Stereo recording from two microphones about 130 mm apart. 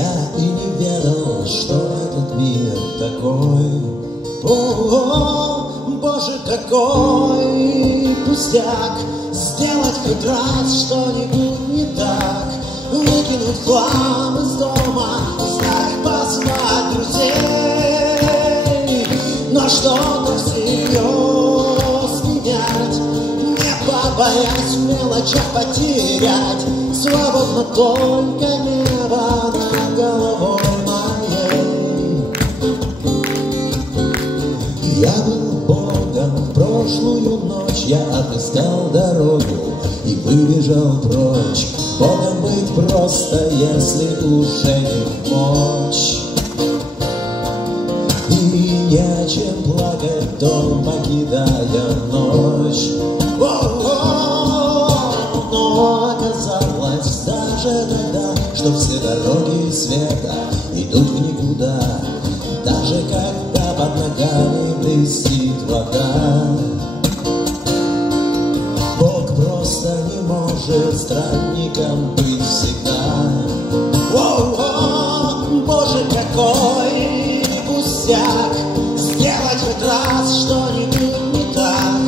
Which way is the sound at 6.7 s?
30° right (ahead or behind).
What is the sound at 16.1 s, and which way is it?
Music, 30° right (ahead or behind).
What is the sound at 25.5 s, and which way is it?
Music, 30° right (ahead or behind).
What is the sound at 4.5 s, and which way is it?
Music, 30° right (ahead or behind).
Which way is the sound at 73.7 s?
30° right (ahead or behind).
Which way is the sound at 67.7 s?
30° right (ahead or behind).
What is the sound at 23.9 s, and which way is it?
Music, 30° right (ahead or behind).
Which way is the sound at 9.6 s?
30° right (ahead or behind).